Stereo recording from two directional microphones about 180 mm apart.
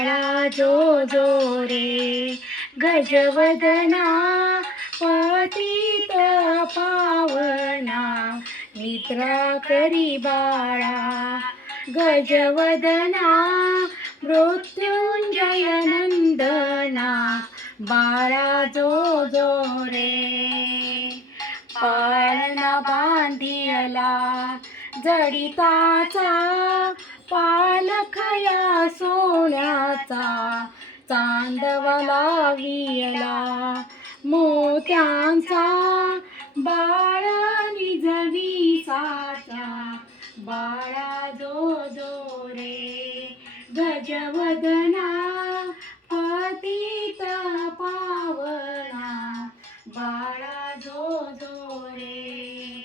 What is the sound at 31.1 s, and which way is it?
Female singing, 20° left (ahead or behind).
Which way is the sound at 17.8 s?
20° left (ahead or behind).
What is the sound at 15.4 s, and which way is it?
Female singing, 20° left (ahead or behind).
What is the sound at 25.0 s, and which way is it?
Female singing, 10° left (ahead or behind).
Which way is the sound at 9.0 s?
10° left (ahead or behind).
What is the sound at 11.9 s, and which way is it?
Female singing, 10° left (ahead or behind).